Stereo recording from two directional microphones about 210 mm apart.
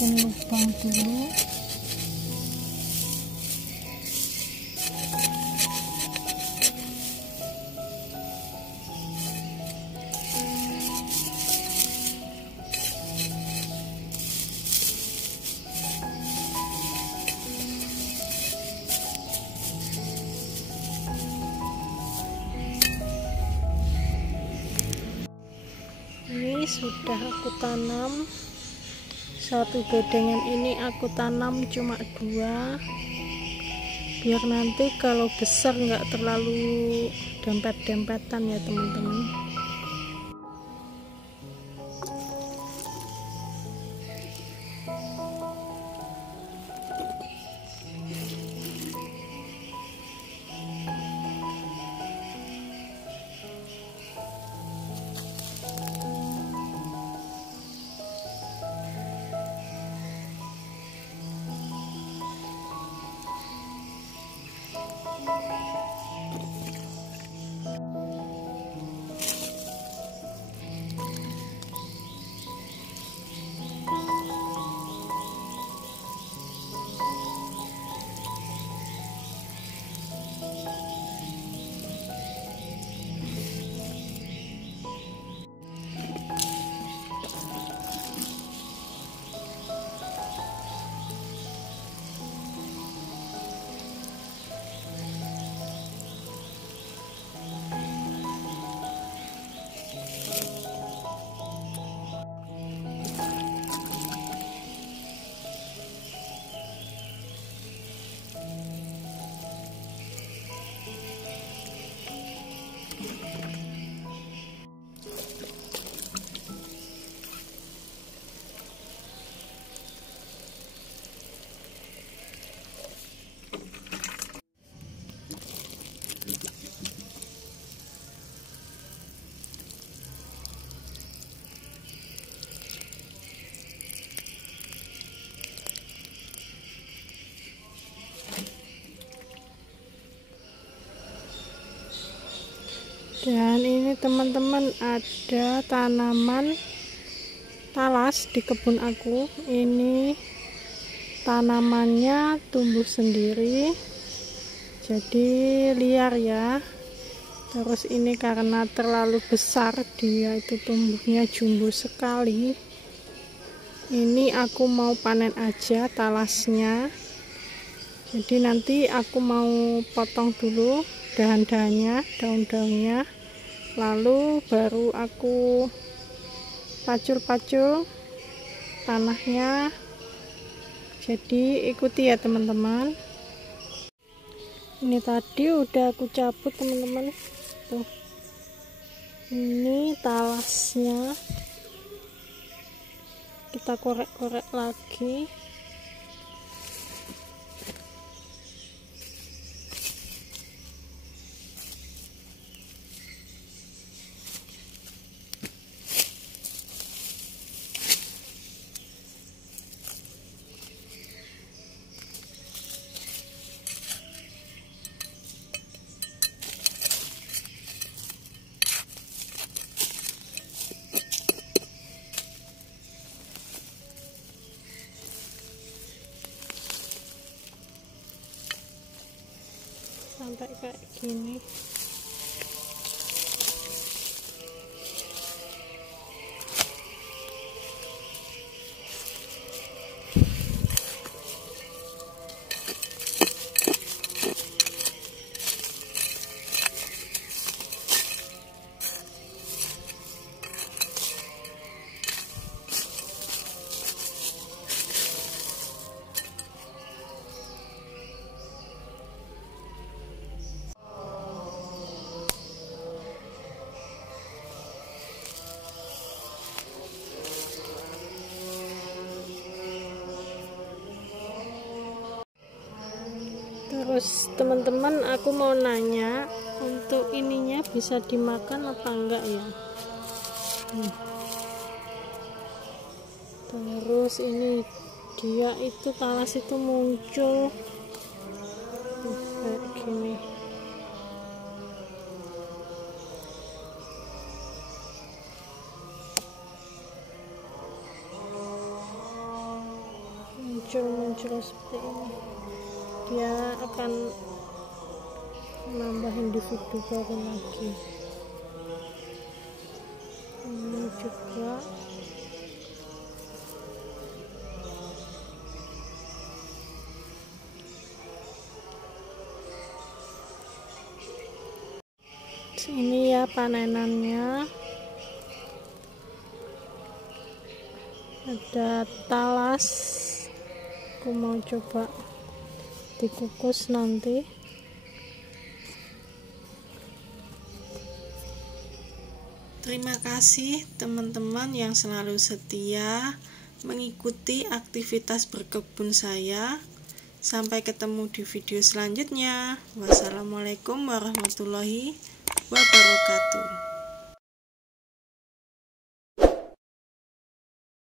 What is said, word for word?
lubang dulu. Ini sudah aku tanam satu bedengan, ini aku tanam cuma dua biar nanti kalau besar nggak terlalu dempet-dempetan ya teman-teman. Dan ini teman-teman ada tanaman talas di kebun aku. Ini tanamannya tumbuh sendiri, jadi liar ya. Terus ini karena terlalu besar, dia itu tumbuhnya jumbo sekali. Ini aku mau panen aja talasnya. Jadi nanti aku mau potong dulu dahan-dahannya, daun-daunnya, lalu baru aku pacul-pacul tanahnya. Jadi ikuti ya teman-teman. Ini tadi udah aku cabut teman-teman. Tuh, ini talasnya. Kita korek-korek lagi. Sampai kayak gini. Terus teman-teman, aku mau nanya, untuk ininya bisa dimakan apa enggak ya? Hmm. Terus ini dia itu talas itu muncul hmm, kayak gini. Muncul-muncul seperti ini. Dia akan nambah individu baru lagi. Ini juga ini ya panenannya. Ada talas, aku mau coba dikukus nanti. Terima kasih teman-teman yang selalu setia mengikuti aktivitas berkebun saya. Sampai ketemu di video selanjutnya. Wassalamualaikum warahmatullahi wabarakatuh.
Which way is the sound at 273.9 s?
5° right (ahead or behind).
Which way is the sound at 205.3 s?
40° left (ahead or behind).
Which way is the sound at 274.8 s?
5° right (ahead or behind).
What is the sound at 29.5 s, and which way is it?
Speech, centre (ahead or behind).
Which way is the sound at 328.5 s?
5° right (ahead or behind).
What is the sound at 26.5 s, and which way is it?
Speech, centre (ahead or behind).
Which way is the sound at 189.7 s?
5° left (ahead or behind).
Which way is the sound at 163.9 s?
Centre (ahead or behind).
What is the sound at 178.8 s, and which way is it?
Speech, centre (ahead or behind).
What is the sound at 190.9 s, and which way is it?
Music, centre (ahead or behind).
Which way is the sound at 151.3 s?
Centre (ahead or behind).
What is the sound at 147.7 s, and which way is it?
Speech, centre (ahead or behind).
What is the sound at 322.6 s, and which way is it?
Speech, centre (ahead or behind).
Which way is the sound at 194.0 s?
10° right (ahead or behind).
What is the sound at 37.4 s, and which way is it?
Speech, centre (ahead or behind).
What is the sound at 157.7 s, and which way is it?
Speech, centre (ahead or behind).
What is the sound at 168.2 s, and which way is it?
Speech, centre (ahead or behind).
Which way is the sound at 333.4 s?
Centre (ahead or behind).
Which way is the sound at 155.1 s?
5° right (ahead or behind).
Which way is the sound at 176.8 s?
Centre (ahead or behind).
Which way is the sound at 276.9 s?
35° left (ahead or behind).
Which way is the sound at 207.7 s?
45° left (ahead or behind).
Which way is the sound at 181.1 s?
Centre (ahead or behind).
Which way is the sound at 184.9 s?
5° left (ahead or behind).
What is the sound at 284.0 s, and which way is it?
Speech, 15° left (ahead or behind).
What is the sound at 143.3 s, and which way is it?
Speech, centre (ahead or behind).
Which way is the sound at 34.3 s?
Centre (ahead or behind).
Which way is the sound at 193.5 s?
10° right (ahead or behind).